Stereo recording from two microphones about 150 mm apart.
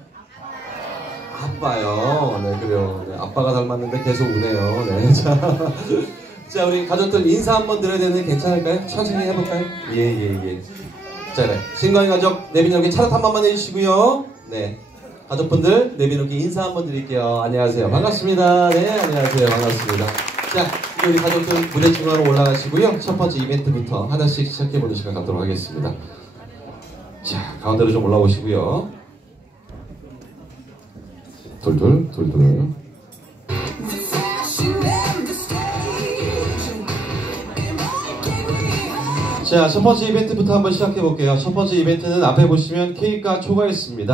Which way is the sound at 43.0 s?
10° right (ahead or behind).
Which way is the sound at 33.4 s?
10° right (ahead or behind).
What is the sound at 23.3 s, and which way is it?
A man's voice, 15° right (ahead or behind).